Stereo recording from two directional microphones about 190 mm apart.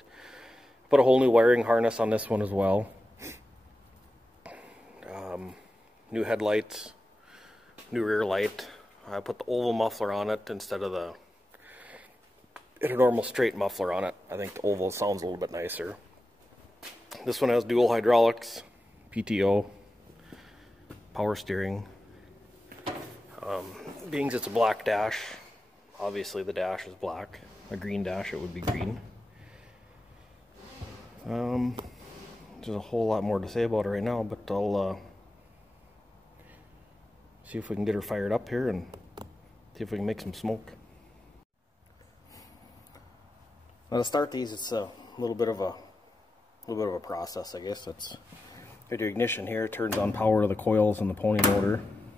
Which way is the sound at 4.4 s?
5° right (ahead or behind).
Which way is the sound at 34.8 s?
Centre (ahead or behind).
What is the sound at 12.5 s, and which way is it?
Speech, 10° right (ahead or behind).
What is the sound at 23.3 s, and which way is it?
Speech, centre (ahead or behind).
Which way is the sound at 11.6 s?
10° right (ahead or behind).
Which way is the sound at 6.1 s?
5° right (ahead or behind).